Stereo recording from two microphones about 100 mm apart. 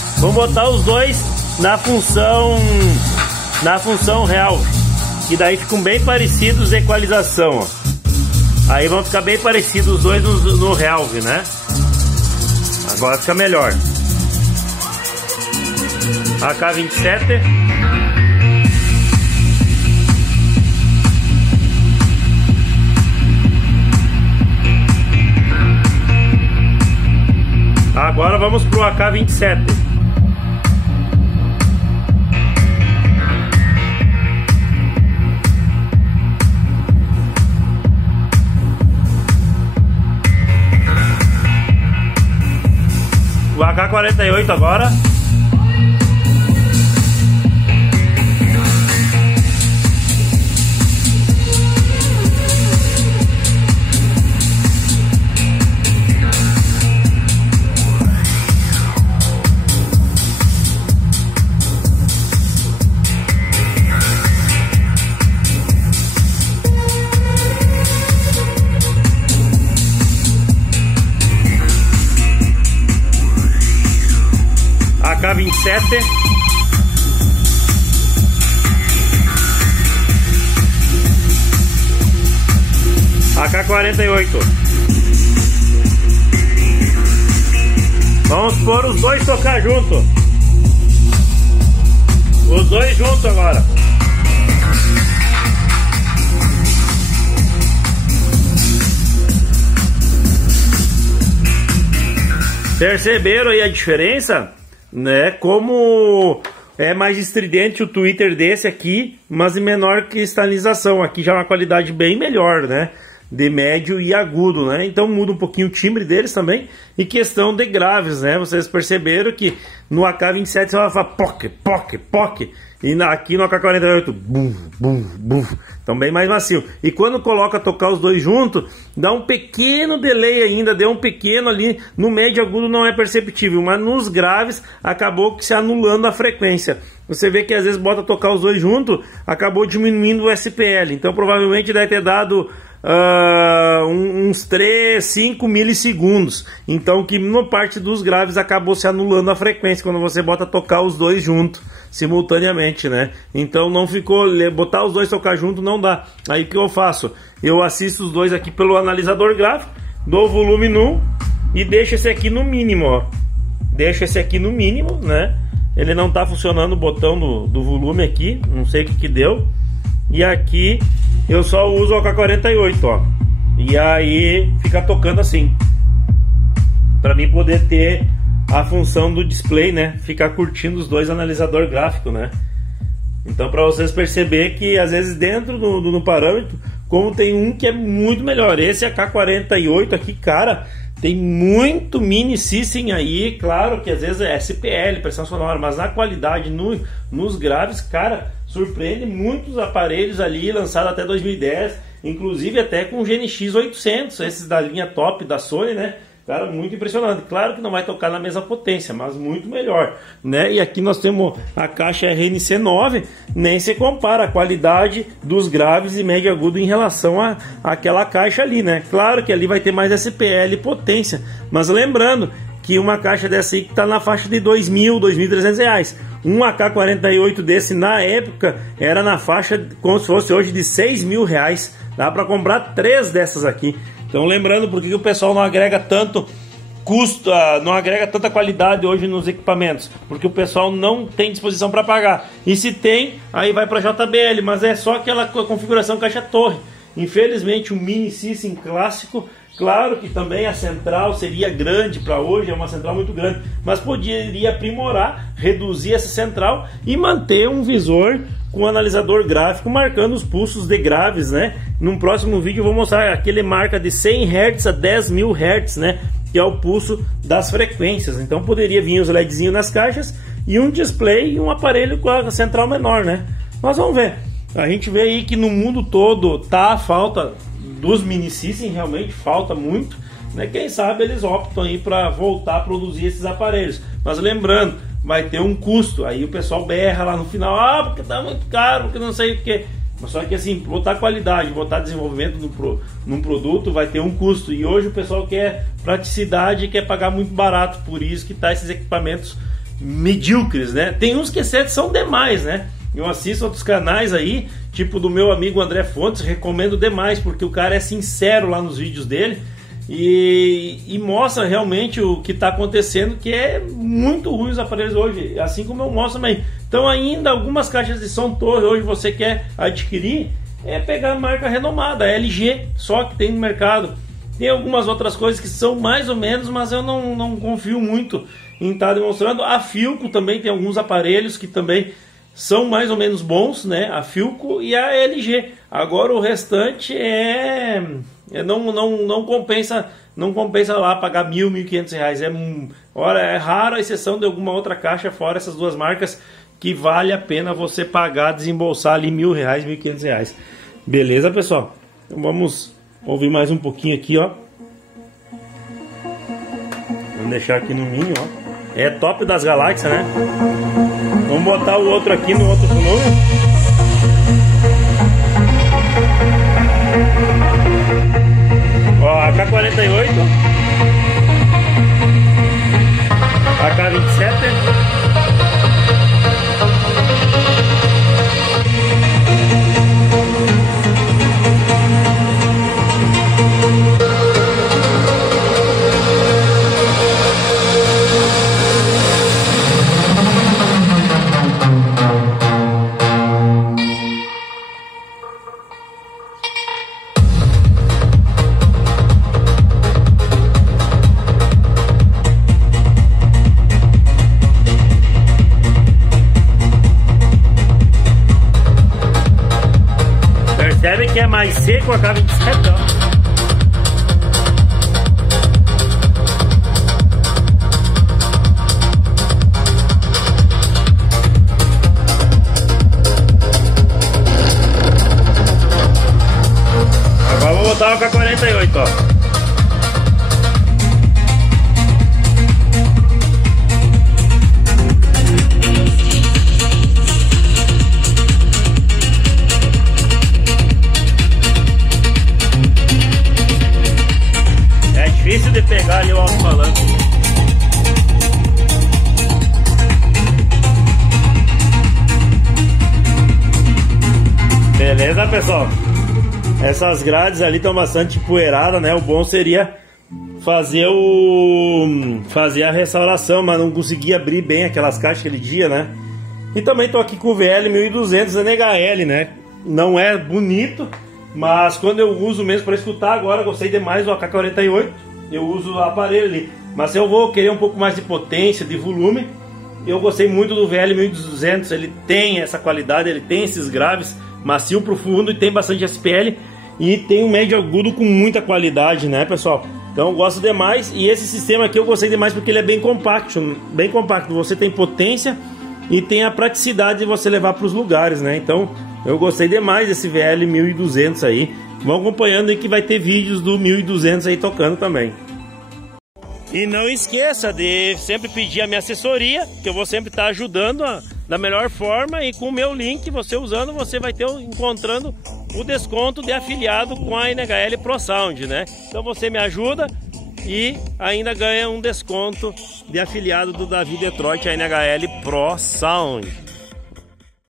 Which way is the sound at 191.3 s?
Centre (ahead or behind).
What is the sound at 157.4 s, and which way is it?
A man's voice, 30° right (ahead or behind).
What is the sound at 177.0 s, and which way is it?
Speech, 10° right (ahead or behind).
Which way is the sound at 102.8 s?
20° right (ahead or behind).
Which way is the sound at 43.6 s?
5° right (ahead or behind).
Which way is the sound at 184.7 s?
30° right (ahead or behind).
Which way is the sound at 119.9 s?
35° right (ahead or behind).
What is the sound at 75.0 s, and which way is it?
Speech, 15° right (ahead or behind).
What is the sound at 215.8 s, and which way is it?
A man's voice, 25° right (ahead or behind).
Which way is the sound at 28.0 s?
10° right (ahead or behind).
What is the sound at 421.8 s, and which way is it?
Music, 35° right (ahead or behind).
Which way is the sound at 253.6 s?
5° left (ahead or behind).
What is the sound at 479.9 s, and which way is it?
A man's voice, centre (ahead or behind).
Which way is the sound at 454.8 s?
20° right (ahead or behind).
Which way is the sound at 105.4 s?
35° right (ahead or behind).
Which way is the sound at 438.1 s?
5° left (ahead or behind).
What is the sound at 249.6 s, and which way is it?
Speech, 15° left (ahead or behind).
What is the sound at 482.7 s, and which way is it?
Speech, 15° right (ahead or behind).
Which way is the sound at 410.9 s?
20° right (ahead or behind).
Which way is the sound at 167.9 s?
20° right (ahead or behind).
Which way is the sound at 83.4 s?
15° right (ahead or behind).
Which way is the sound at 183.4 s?
15° right (ahead or behind).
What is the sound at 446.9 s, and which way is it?
Music, 90° right.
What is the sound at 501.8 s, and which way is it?
Speech, 60° right (ahead or behind).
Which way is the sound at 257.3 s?
45° right (ahead or behind).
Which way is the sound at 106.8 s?
30° right (ahead or behind).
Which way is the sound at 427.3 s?
5° right (ahead or behind).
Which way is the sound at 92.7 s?
15° right (ahead or behind).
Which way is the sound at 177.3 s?
25° right (ahead or behind).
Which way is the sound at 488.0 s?
90° right.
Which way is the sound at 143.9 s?
25° right (ahead or behind).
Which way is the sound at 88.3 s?
30° right (ahead or behind).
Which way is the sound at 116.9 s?
50° right (ahead or behind).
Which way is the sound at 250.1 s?
5° left (ahead or behind).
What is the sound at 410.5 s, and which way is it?
Music, 5° right (ahead or behind).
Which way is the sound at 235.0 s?
5° right (ahead or behind).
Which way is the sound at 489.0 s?
50° right (ahead or behind).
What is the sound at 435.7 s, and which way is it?
Music, centre (ahead or behind).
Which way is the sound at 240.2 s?
10° right (ahead or behind).